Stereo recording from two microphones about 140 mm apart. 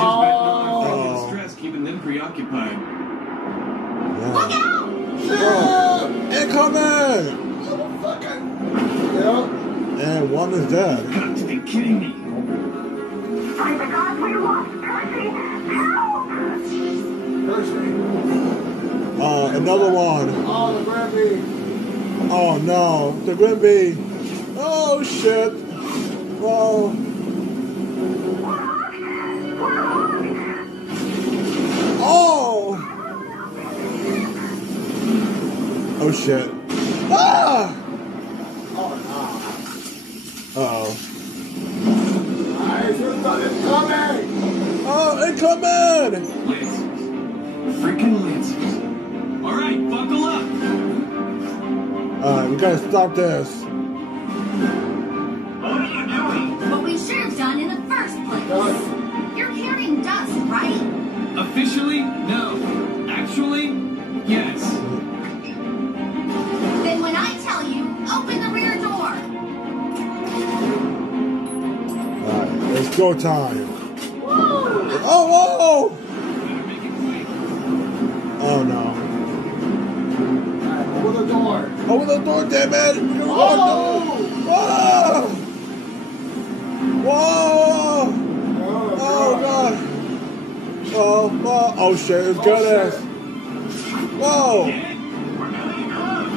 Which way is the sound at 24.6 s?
25° right (ahead or behind).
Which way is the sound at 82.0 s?
25° right (ahead or behind).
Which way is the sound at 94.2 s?
25° right (ahead or behind).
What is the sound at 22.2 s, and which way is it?
Speech, 20° right (ahead or behind).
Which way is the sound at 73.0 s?
25° right (ahead or behind).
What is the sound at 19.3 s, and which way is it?
Speech, 20° right (ahead or behind).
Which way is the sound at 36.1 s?
25° right (ahead or behind).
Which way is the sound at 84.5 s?
25° right (ahead or behind).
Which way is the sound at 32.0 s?
25° right (ahead or behind).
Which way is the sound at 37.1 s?
25° right (ahead or behind).